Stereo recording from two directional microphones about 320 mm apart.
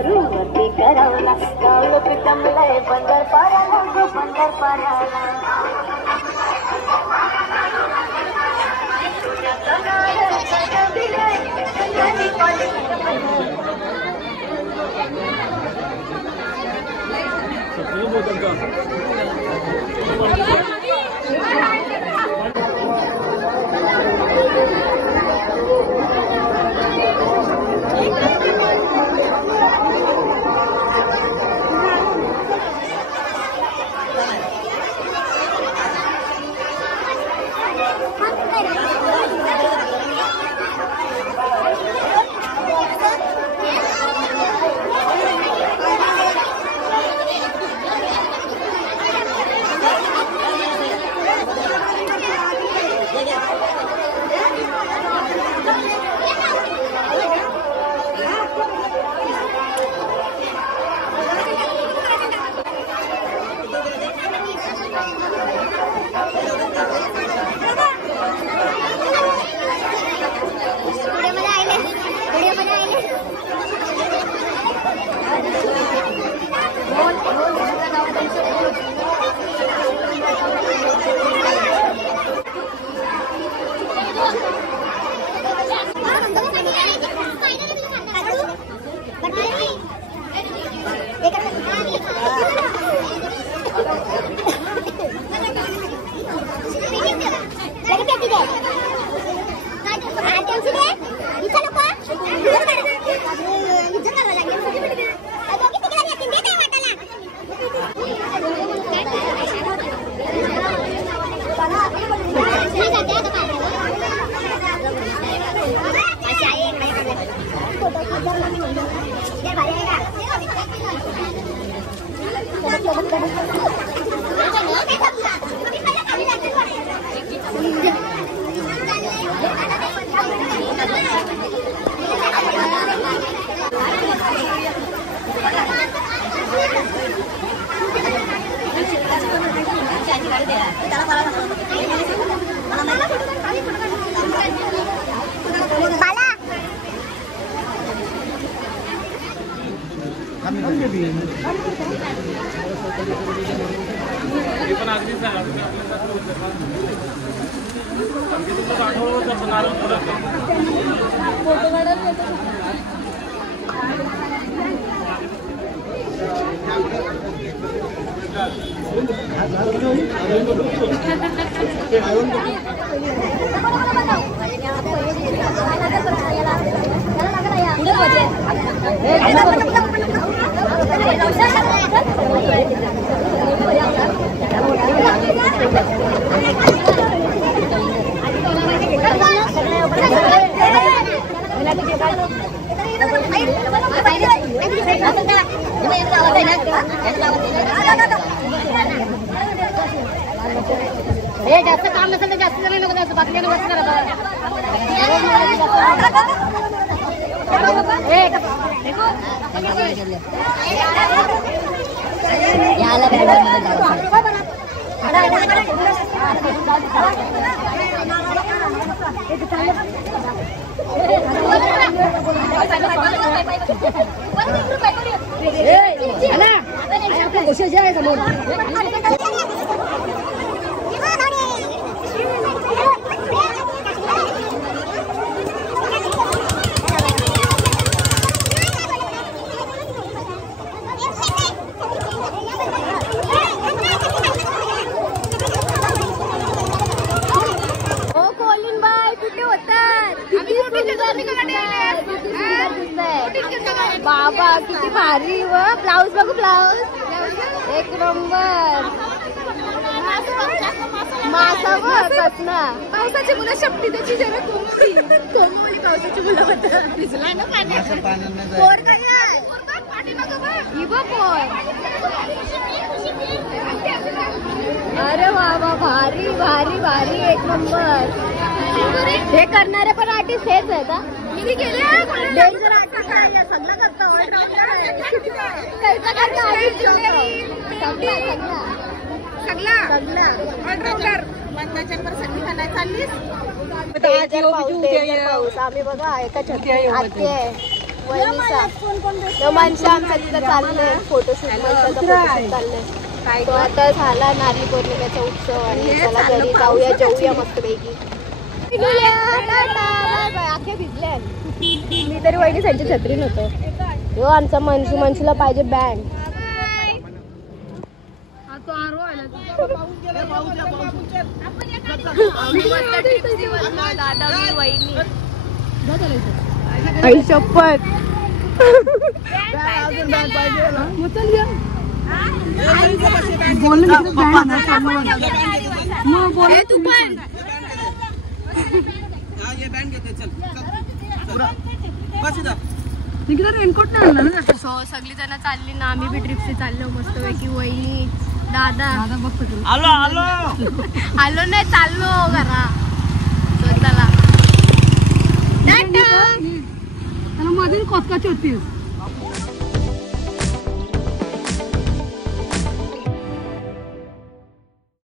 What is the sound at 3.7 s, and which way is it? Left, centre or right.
Chatter, centre.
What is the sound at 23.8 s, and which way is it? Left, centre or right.
Chatter, centre.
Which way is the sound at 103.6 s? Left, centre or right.
Left.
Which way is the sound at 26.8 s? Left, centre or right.
Centre.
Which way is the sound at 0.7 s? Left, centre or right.
Centre.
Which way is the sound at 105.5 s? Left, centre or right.
Left.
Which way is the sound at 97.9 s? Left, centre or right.
Centre.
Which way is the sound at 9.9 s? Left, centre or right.
Centre.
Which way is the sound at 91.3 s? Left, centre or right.
Left.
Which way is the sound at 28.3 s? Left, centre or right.
Centre.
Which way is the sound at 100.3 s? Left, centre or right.
Centre.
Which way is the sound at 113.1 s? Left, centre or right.
Centre.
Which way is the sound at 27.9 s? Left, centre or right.
Centre.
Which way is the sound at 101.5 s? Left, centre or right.
Centre.